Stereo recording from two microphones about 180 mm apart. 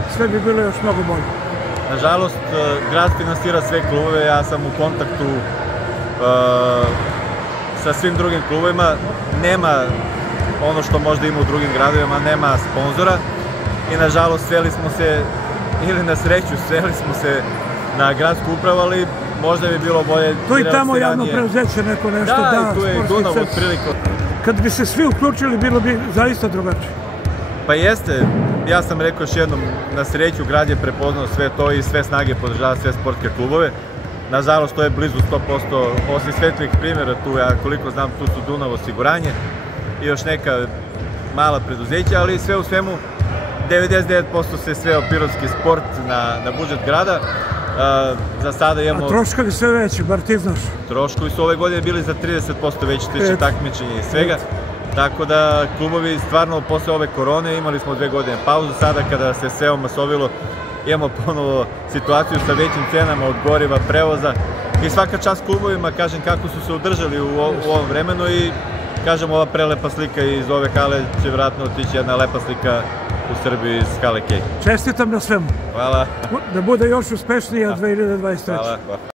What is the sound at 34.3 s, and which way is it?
Speech, centre (ahead or behind).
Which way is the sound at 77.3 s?
5° right (ahead or behind).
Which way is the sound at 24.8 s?
5° left (ahead or behind).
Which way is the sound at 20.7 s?
5° right (ahead or behind).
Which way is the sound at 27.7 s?
Centre (ahead or behind).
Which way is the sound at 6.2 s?
Centre (ahead or behind).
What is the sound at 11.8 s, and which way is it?
Speech, centre (ahead or behind).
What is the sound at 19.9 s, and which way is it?
Speech, 10° left (ahead or behind).